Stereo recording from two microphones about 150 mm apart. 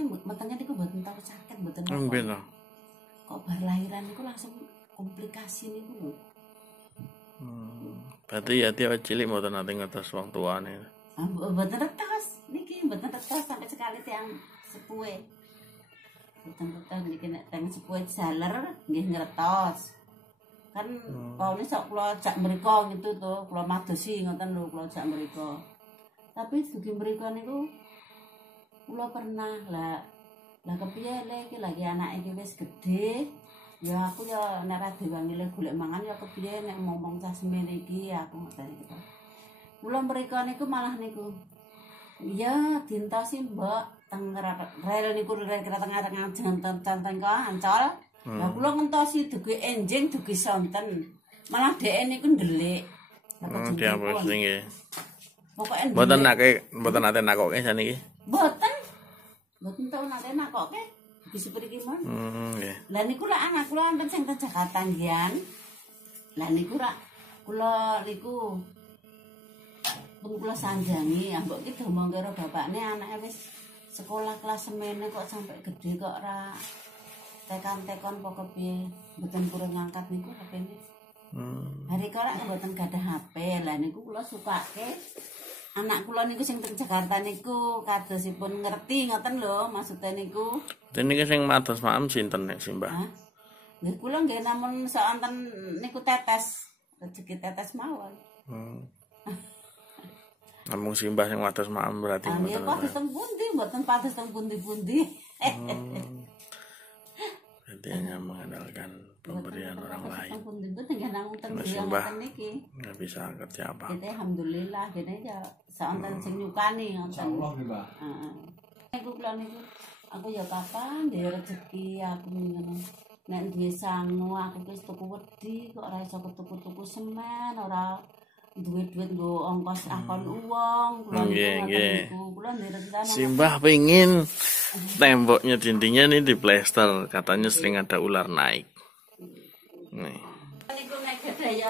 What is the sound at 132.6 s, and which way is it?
A man's voice, 25° right (ahead or behind).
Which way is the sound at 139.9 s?
5° right (ahead or behind).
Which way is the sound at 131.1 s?
10° right (ahead or behind).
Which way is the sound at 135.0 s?
5° right (ahead or behind).